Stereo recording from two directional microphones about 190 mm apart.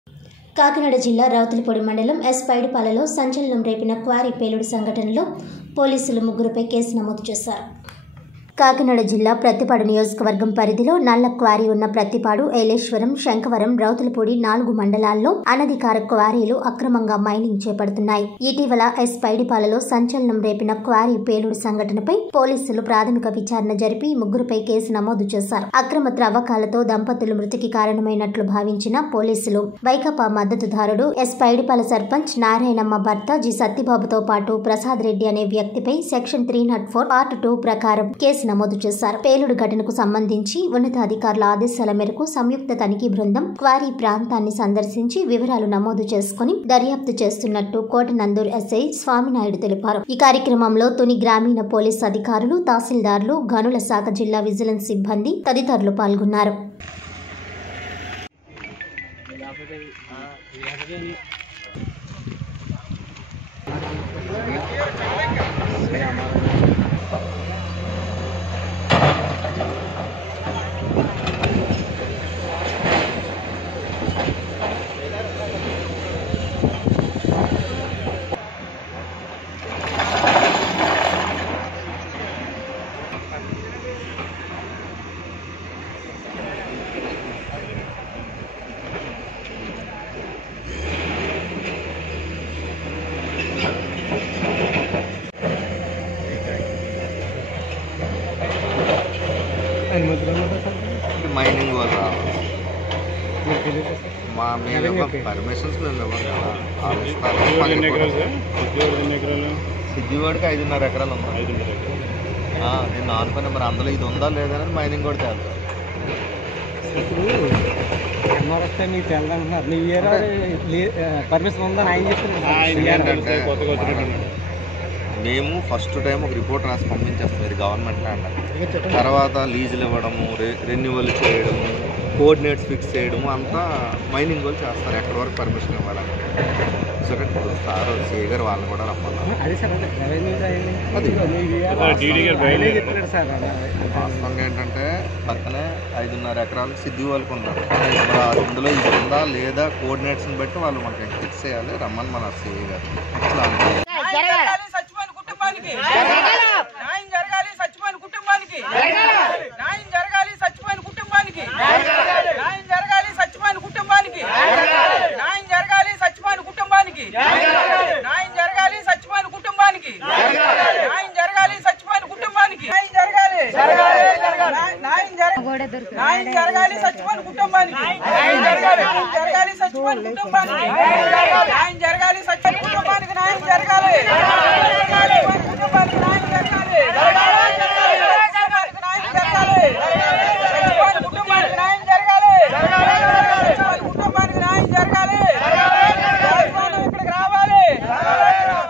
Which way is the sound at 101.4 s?
35° right (ahead or behind).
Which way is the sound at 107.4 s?
40° right (ahead or behind).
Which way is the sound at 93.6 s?
45° right (ahead or behind).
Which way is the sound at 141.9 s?
35° right (ahead or behind).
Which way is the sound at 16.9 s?
5° right (ahead or behind).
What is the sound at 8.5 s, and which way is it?
A woman's voice, 10° left (ahead or behind).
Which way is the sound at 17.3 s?
15° left (ahead or behind).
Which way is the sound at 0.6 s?
40° left (ahead or behind).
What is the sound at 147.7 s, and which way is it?
Speech, 35° right (ahead or behind).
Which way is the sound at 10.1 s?
10° left (ahead or behind).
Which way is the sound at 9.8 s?
10° right (ahead or behind).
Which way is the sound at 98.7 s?
40° right (ahead or behind).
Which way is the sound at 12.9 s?
Centre (ahead or behind).